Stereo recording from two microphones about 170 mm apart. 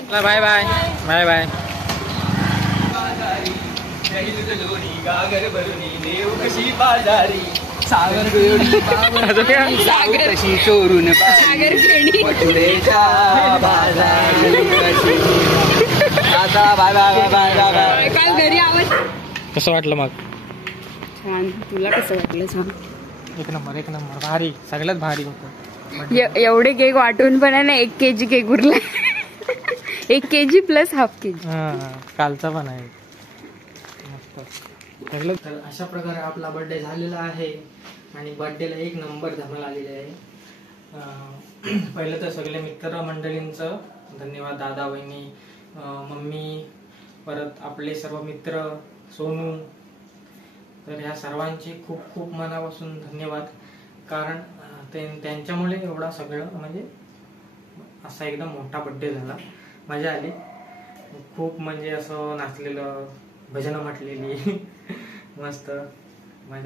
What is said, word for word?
来，拜拜，拜拜。सागर कशी चोरून आता बाय बाय बाय बाय काल घरी आवाज कसं वाटलं मग? छान. तुला कसं वाटलं? छान. एक नंबर एक नंबर भारी सगळ्यात भारी होतं. एवढे केक वाटून पण आहे ना एक केजी केक उरला. एक केजी प्लस हाफ केजी कालचा पण आहे. तर अशा प्रकारे आपला बर्थडे झालेला आहे आणि बर्थडेला एक नंबर धमाल आलेली आहे. पहिलं तर सगळे मित्र मंडळींचं धन्यवाद. दादा वहिनी मम्मी परत आपले सर्व मित्र सोनू तर ह्या सर्वांचे खूप खूप मनापासून धन्यवाद. कारण त्यांच्यामुळे एवढा सगळं म्हणजे असा एकदम मोठा बर्थडे झाला. मजा आली खूप. म्हणजे असं नाचलेलं भजनं म्हटलेली मस्त.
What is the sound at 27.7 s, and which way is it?
A woman's voice, 60° left (ahead or behind).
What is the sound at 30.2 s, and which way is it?
Speech, centre (ahead or behind).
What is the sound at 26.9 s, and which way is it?
Speech, 5° left (ahead or behind).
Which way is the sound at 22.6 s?
35° left (ahead or behind).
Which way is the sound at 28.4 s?
Centre (ahead or behind).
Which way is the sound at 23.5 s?
20° left (ahead or behind).